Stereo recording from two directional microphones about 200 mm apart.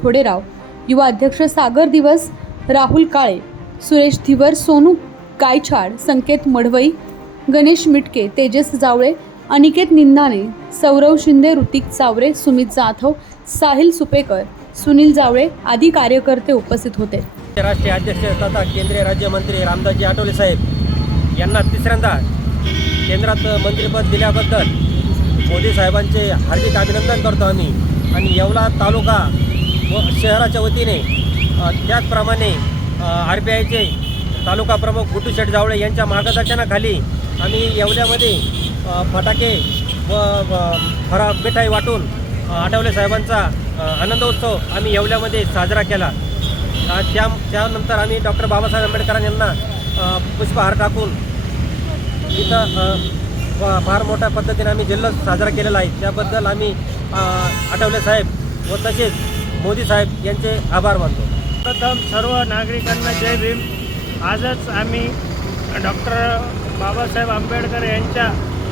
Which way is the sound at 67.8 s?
5° left (ahead or behind).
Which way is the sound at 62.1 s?
10° left (ahead or behind).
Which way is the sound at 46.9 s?
Centre (ahead or behind).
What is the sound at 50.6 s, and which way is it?
Speech, 15° left (ahead or behind).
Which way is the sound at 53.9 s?
15° left (ahead or behind).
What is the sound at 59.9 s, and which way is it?
Speech, 10° left (ahead or behind).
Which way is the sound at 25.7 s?
15° left (ahead or behind).